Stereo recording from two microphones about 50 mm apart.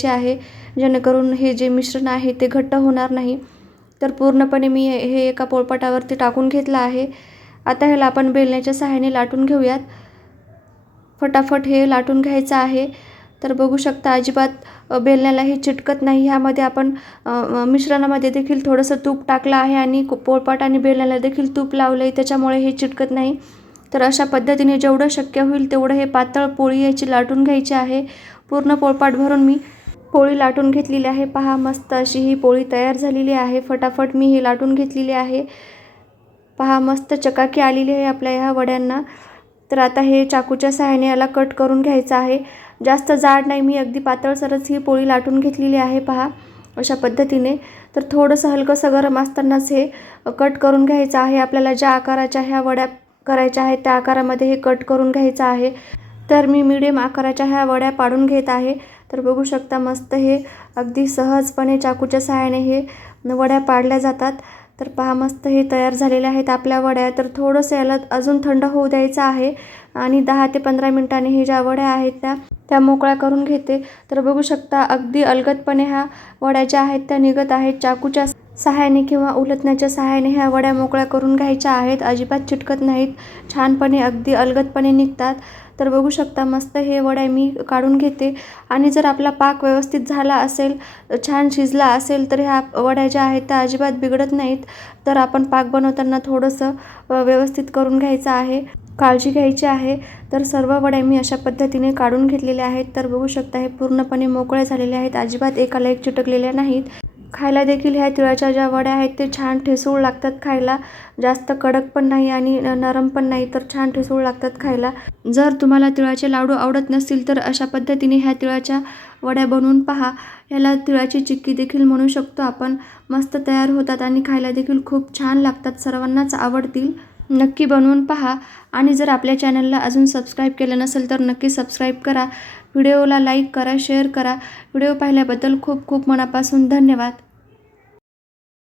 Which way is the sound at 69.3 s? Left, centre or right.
Left.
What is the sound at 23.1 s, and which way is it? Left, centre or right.
Speech, left.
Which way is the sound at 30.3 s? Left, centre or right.
Left.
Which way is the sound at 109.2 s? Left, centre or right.
Left.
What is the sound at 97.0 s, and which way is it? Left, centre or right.
A woman's voice, left.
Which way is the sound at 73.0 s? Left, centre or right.
Left.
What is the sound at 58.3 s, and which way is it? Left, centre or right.
A woman's voice, left.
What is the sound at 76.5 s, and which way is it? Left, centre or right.
A woman's voice, left.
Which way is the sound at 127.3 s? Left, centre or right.
Left.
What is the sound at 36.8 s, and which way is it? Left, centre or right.
A woman's voice, centre.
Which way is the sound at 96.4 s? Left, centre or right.
Left.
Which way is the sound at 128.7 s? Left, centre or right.
Left.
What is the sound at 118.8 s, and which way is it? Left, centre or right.
A woman's voice, left.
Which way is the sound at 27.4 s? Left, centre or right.
Centre.